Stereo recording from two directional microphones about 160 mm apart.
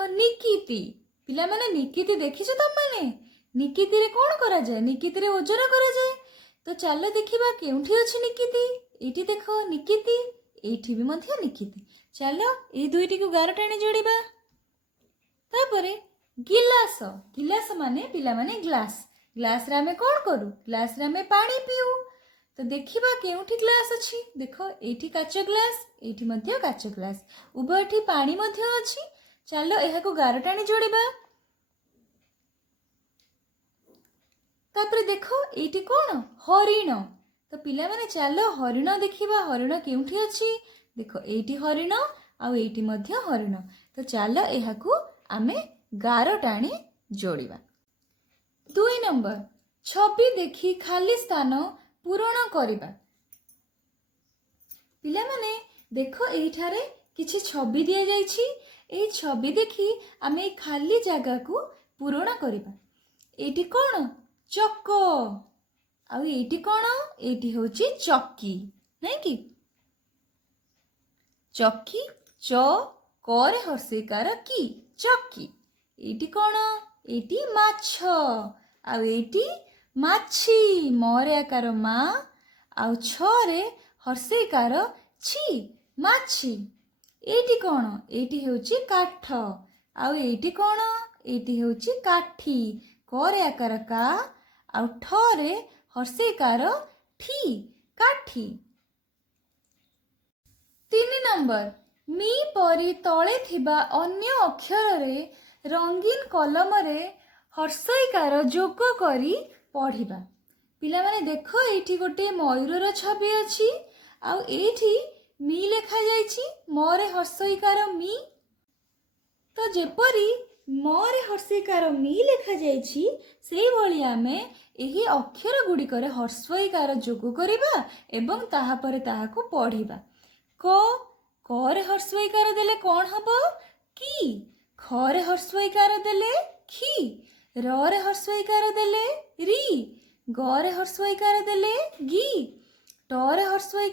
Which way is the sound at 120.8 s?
40° right (ahead or behind).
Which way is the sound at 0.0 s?
25° right (ahead or behind).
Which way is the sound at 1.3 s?
25° right (ahead or behind).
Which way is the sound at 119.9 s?
30° right (ahead or behind).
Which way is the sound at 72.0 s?
30° right (ahead or behind).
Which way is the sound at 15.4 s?
35° right (ahead or behind).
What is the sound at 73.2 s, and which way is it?
A woman's voice, 25° right (ahead or behind).